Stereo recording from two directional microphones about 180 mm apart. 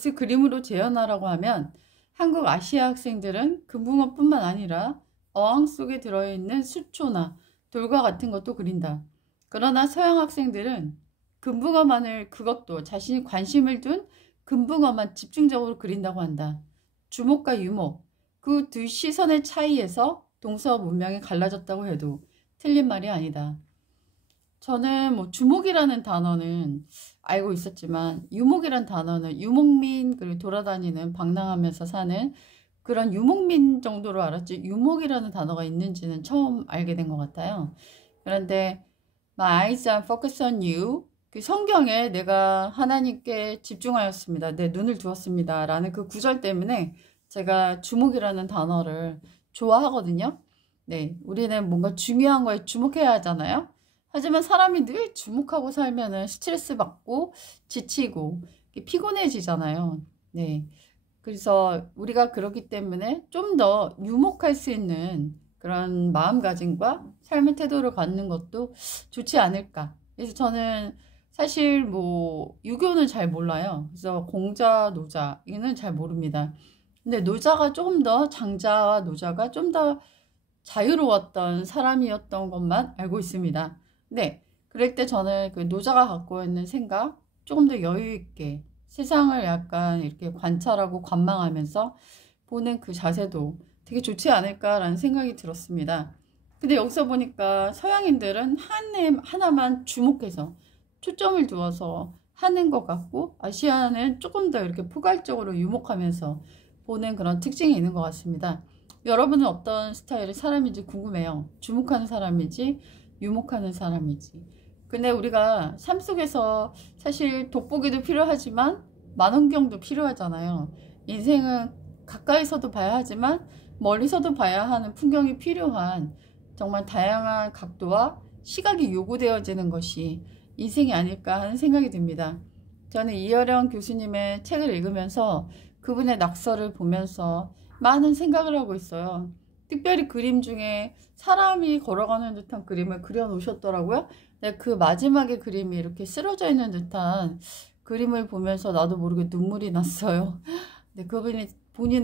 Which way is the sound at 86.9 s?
30° right (ahead or behind).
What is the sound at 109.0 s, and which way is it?
Speech, 30° right (ahead or behind).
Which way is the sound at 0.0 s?
40° right (ahead or behind).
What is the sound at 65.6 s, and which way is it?
A woman's voice, 40° right (ahead or behind).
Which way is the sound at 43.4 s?
30° right (ahead or behind).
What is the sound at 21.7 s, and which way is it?
Speech, 40° right (ahead or behind).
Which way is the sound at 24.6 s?
35° right (ahead or behind).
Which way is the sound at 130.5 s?
30° right (ahead or behind).